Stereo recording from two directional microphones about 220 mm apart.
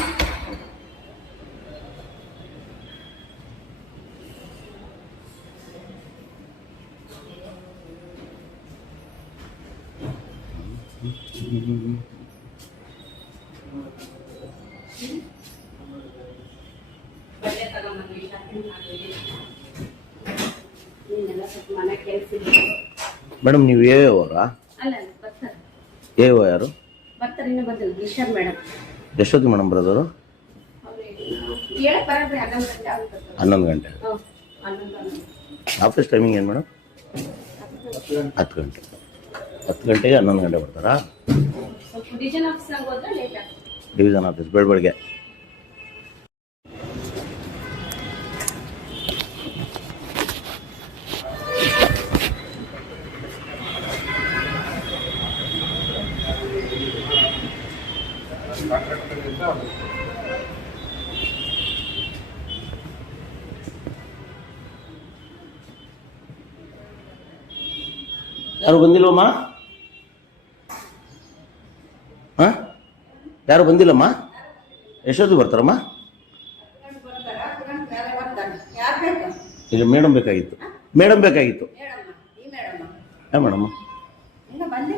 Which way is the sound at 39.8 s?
35° left (ahead or behind).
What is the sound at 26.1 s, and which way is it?
Speech, 45° left (ahead or behind).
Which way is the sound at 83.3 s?
40° left (ahead or behind).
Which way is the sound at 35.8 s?
45° left (ahead or behind).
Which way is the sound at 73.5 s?
40° left (ahead or behind).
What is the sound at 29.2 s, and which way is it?
Speech, 45° left (ahead or behind).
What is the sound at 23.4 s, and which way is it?
Speech, 45° left (ahead or behind).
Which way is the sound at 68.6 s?
30° left (ahead or behind).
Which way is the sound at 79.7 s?
25° left (ahead or behind).